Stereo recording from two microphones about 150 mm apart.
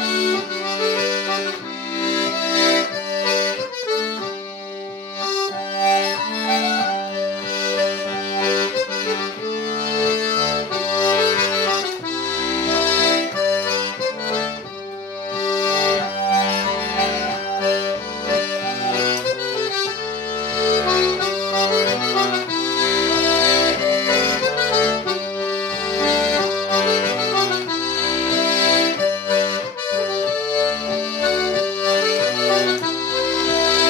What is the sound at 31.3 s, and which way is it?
Accordion, 10° left (ahead or behind).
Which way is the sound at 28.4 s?
25° left (ahead or behind).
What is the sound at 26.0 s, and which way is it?
Accordion, 5° left (ahead or behind).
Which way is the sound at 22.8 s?
10° left (ahead or behind).